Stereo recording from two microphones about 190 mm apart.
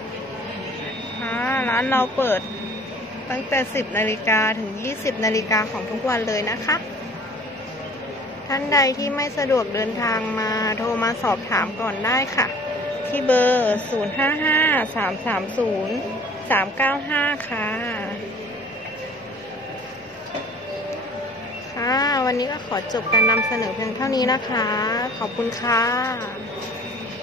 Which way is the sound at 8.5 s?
15° left (ahead or behind).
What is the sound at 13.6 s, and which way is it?
Speech, 10° left (ahead or behind).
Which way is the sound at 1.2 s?
10° left (ahead or behind).